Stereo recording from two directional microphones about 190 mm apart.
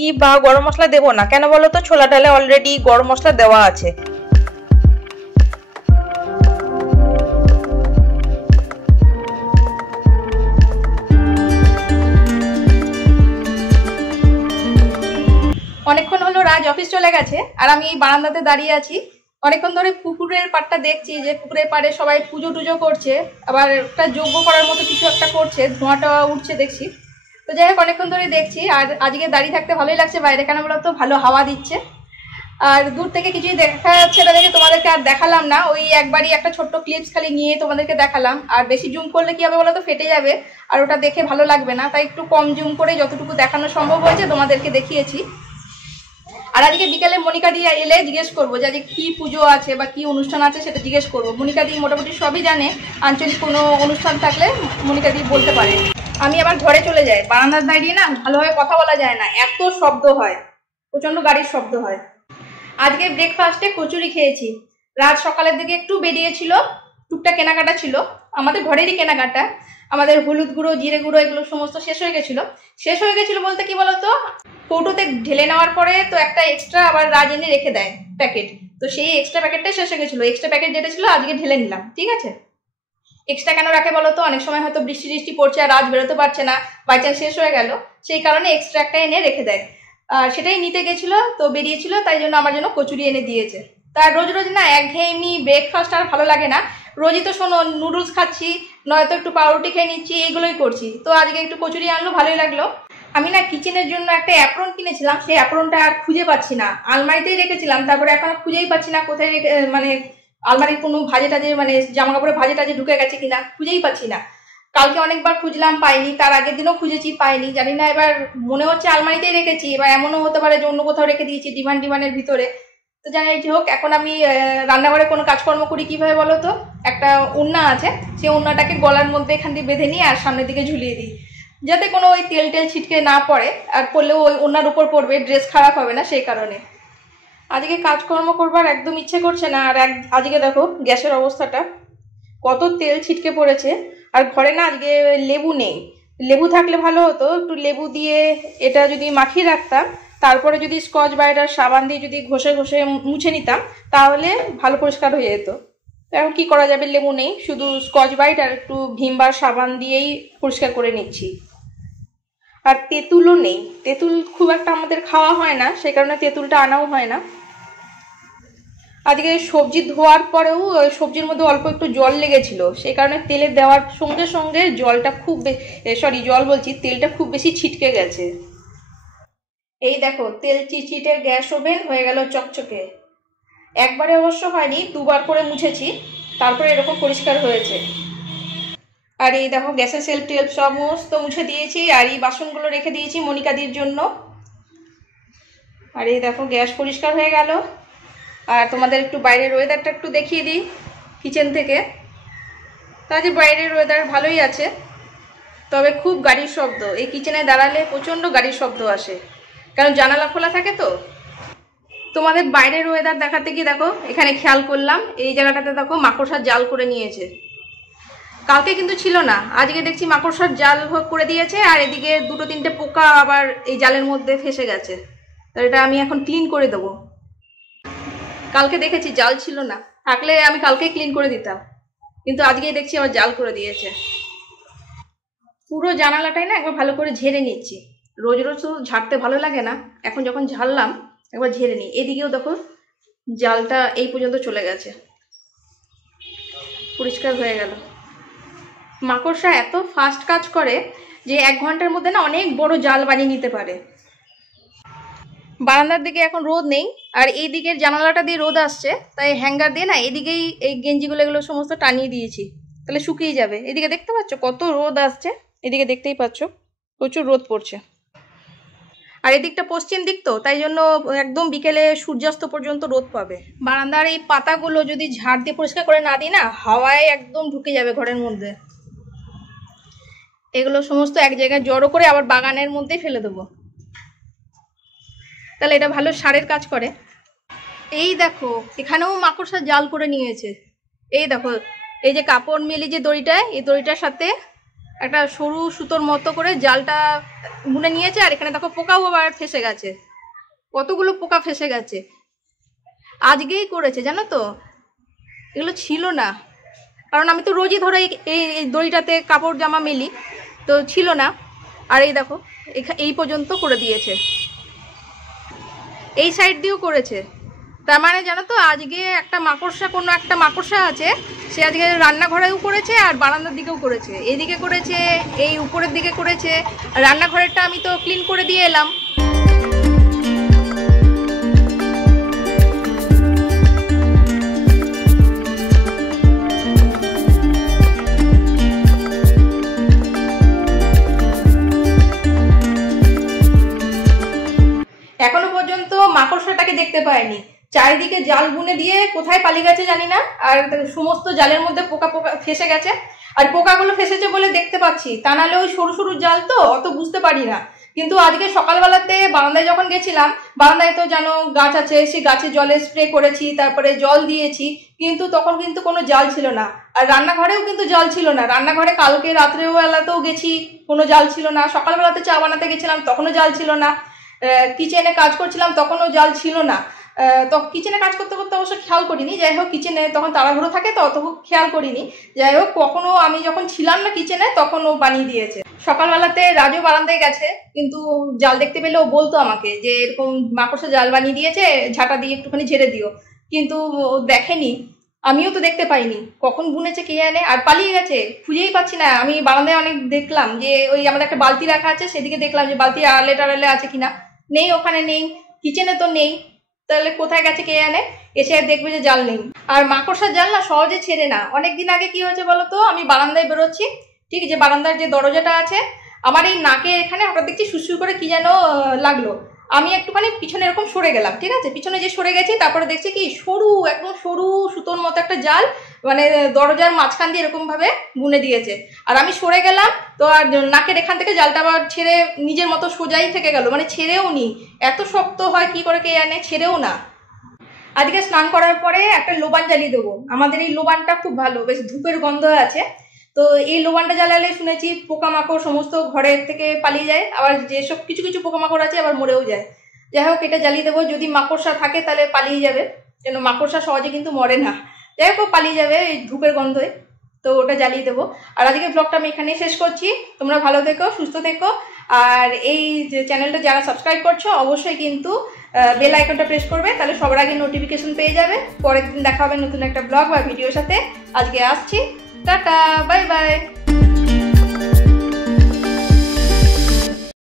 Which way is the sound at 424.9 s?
5° right (ahead or behind).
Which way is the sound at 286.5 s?
Centre (ahead or behind).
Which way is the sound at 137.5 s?
10° right (ahead or behind).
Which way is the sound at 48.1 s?
5° right (ahead or behind).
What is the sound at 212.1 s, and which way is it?
A woman's voice, centre (ahead or behind).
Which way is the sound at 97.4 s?
5° right (ahead or behind).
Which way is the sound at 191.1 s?
5° right (ahead or behind).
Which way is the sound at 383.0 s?
10° right (ahead or behind).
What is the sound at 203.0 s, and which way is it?
A woman's voice, centre (ahead or behind).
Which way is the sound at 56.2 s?
5° right (ahead or behind).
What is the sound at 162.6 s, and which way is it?
A woman's voice, 10° right (ahead or behind).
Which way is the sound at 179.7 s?
15° right (ahead or behind).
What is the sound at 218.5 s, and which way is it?
A woman's voice, centre (ahead or behind).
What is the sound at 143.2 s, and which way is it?
A woman's voice, 10° right (ahead or behind).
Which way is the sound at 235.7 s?
5° right (ahead or behind).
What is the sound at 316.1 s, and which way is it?
A woman's voice, centre (ahead or behind).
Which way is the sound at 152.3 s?
5° right (ahead or behind).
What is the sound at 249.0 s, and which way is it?
A woman's voice, 5° right (ahead or behind).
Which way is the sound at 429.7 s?
Centre (ahead or behind).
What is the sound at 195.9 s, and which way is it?
A woman's voice, 5° right (ahead or behind).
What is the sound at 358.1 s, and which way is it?
A woman's voice, 10° right (ahead or behind).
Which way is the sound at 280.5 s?
Centre (ahead or behind).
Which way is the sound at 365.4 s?
10° right (ahead or behind).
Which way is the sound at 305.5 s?
5° right (ahead or behind).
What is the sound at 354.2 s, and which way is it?
A woman's voice, 10° right (ahead or behind).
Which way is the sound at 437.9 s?
10° right (ahead or behind).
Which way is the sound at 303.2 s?
5° right (ahead or behind).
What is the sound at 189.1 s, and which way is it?
A woman's voice, centre (ahead or behind).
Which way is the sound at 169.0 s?
5° right (ahead or behind).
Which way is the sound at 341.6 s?
Centre (ahead or behind).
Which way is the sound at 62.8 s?
10° right (ahead or behind).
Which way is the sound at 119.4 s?
10° right (ahead or behind).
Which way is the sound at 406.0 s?
5° right (ahead or behind).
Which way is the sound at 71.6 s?
10° right (ahead or behind).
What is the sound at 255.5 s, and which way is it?
A woman's voice, 5° right (ahead or behind).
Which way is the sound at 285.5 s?
Centre (ahead or behind).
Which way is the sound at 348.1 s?
15° right (ahead or behind).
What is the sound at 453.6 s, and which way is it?
A woman's voice, 10° right (ahead or behind).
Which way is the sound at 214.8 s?
10° left (ahead or behind).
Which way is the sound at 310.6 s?
5° right (ahead or behind).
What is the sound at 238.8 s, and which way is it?
A woman's voice, 5° right (ahead or behind).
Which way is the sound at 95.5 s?
5° right (ahead or behind).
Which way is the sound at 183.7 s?
15° right (ahead or behind).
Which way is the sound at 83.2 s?
5° right (ahead or behind).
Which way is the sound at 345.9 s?
10° right (ahead or behind).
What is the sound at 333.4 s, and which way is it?
Music, centre (ahead or behind).